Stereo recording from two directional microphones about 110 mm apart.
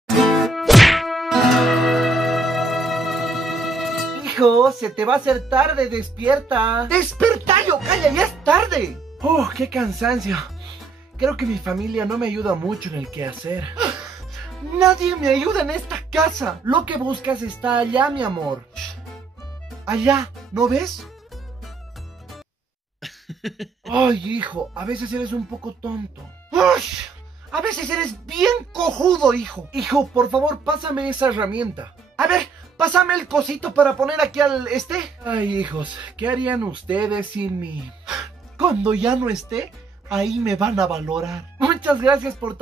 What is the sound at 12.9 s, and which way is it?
Speech, 20° right (ahead or behind).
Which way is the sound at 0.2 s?
Centre (ahead or behind).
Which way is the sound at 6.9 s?
10° left (ahead or behind).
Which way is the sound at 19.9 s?
5° right (ahead or behind).